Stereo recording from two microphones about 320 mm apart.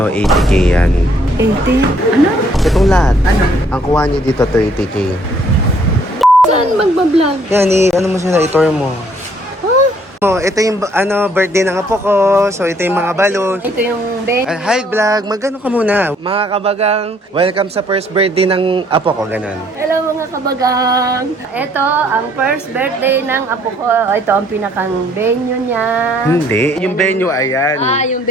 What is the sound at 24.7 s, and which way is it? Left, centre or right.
Speech, centre.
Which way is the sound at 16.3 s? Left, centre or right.
Centre.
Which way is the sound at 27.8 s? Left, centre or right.
Left.